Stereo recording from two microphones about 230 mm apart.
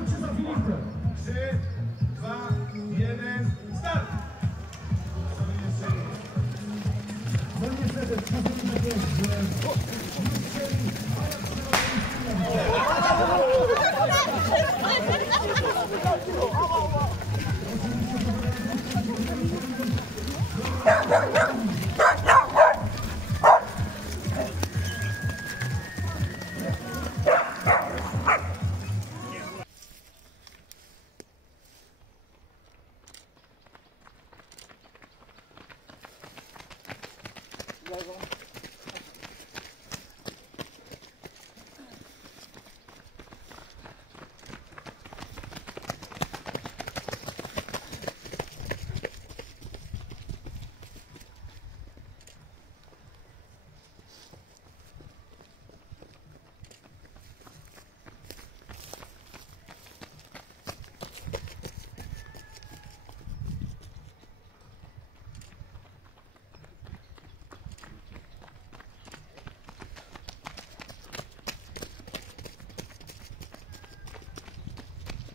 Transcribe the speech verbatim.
trzy, dwa, jeden, start! No niestety, czasem tak jest, że...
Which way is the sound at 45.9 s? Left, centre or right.
Centre.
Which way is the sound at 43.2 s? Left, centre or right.
Centre.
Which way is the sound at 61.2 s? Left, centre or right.
Left.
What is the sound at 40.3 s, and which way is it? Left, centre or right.
Run, centre.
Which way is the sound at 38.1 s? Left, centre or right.
Left.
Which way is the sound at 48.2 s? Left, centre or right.
Left.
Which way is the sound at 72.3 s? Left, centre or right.
Left.